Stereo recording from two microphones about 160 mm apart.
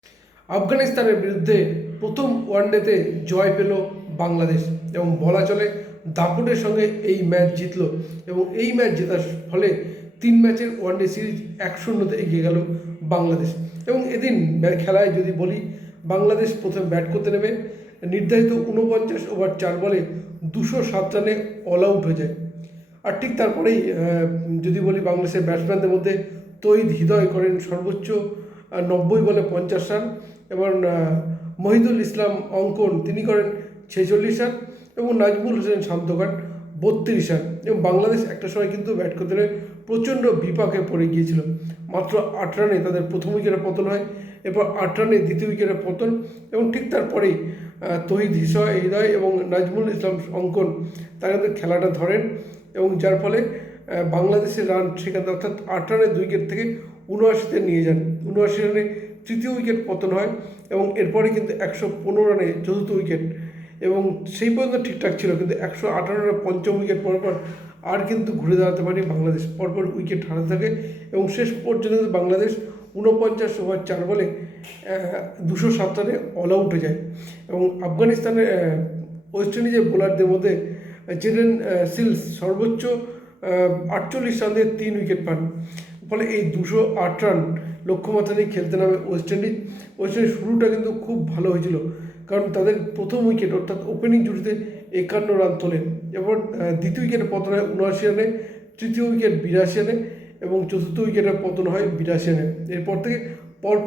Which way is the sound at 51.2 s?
15° right (ahead or behind).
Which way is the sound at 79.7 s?
10° left (ahead or behind).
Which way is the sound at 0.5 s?
20° right (ahead or behind).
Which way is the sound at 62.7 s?
10° right (ahead or behind).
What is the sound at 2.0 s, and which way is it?
A man's voice, 20° right (ahead or behind).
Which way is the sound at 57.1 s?
15° right (ahead or behind).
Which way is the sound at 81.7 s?
15° right (ahead or behind).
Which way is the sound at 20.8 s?
15° right (ahead or behind).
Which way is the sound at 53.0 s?
15° right (ahead or behind).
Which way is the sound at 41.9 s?
15° right (ahead or behind).